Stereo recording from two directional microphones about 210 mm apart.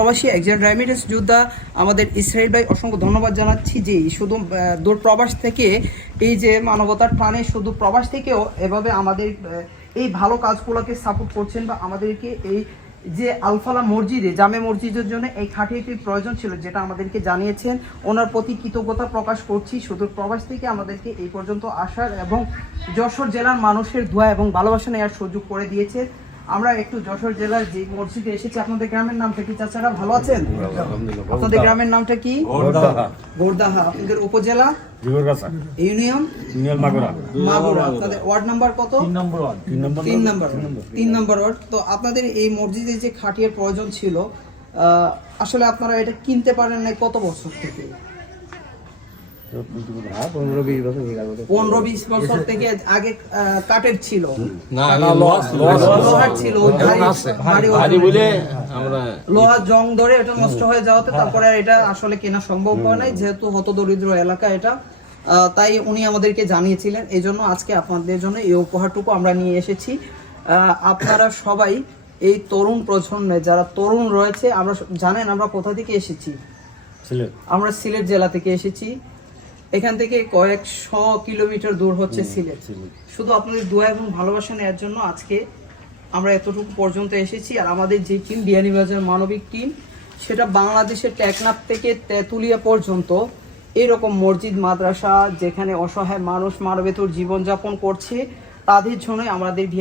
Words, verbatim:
প্রবাসী একজন রেমিটেন্স যোদ্ধা আমাদের ইসরাইল ভাই অসংখ্য ধন্যবাদ জানাচ্ছি যে শুধু দূর প্রবাস থেকে এই যে মানবতার টানে শুধু প্রবাস থেকেও এভাবে আমাদের এই ভালো কাজগুলোকে সাপোর্ট করছেন বা আমাদেরকে এই যে আলফালা মসজিদে জামে মসজিদের জন্য এই খাটিয়াটির প্রয়োজন ছিল যেটা আমাদেরকে জানিয়েছেন, ওনার প্রতি কৃতজ্ঞতা প্রকাশ করছি। শুধু প্রবাস থেকে আমাদেরকে এই পর্যন্ত আসার এবং যশোর জেলার মানুষের দোয়া এবং ভালোবাসা নেওয়ার সুযোগ করে দিয়েছে। আমরা একটু যশোর জেলার যে মসজিদে এসেছি, আপনাদের গ্রামের নামটা কি চাচারা, ভালো আছেন? আপনাদের গ্রামের নামটা কি? গোরদাহা। আপনাদের উপজেলা ইউনিয়ন মাগুরা। আপনাদের ওয়ার্ড নাম্বার কত? তিন নম্বর ওয়ার্ড। তিন নম্বর তিন নম্বর ওয়ার্ড। তো আপনাদের এই মসজিদে যে খাটিয়ার প্রয়োজন ছিল, আসলে আপনারা এটা কিনতে পারেন না কত বছর থেকে? পনেরো বিশ বছর থেকে আগে কাঠের ছিল, লোহার ছিল, লোহার জং ধরে এটা নষ্ট হয়ে যাওয়াতে তারপরে এটা আসলে কেনা সম্ভব হয় নাই, যেহেতু হতদরিদ্র এলাকা এটা। তাই উনি আমাদেরকে জানিয়েছিলেন, এই জন্য আজকে আপনাদের জন্য এই উপহারটুকু আমরা নিয়ে এসেছি। আপনারা সবাই এই তরুণ প্রজন্মে যারা তরুণ রয়েছে, আমরা জানেন আমরা কোথা থেকে এসেছি, আমরা সিলেট জেলা থেকে এসেছি। এখান থেকে কয়েকশো কিলোমিটার দূর হচ্ছে সিলেট। শুধু আপনাদের দোয়া এবং ভালোবাসা নেওয়ার জন্য আজকে আমরা এতটুকু পর্যন্ত এসেছি। আর আমাদের যে টিম বিয়ানীবাজার মানবিক টিম, সেটা বাংলাদেশের টেকনাফ থেকে তেঁতুলিয়া পর্যন্ত এরকম মসজিদ মাদ্রাসা যেখানে অসহায় মানুষ মানবেতর জীবনযাপন করছে, তাদের জন্য আমাদের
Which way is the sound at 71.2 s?
25° right (ahead or behind).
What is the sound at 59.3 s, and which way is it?
A man's voice, 50° right (ahead or behind).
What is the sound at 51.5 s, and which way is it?
A woman's voice, 25° right (ahead or behind).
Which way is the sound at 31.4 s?
45° right (ahead or behind).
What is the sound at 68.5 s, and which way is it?
A man's voice, 45° right (ahead or behind).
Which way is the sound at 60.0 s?
45° right (ahead or behind).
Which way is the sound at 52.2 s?
50° right (ahead or behind).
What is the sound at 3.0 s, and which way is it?
Speech, 45° right (ahead or behind).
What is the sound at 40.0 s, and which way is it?
A woman's voice, 30° right (ahead or behind).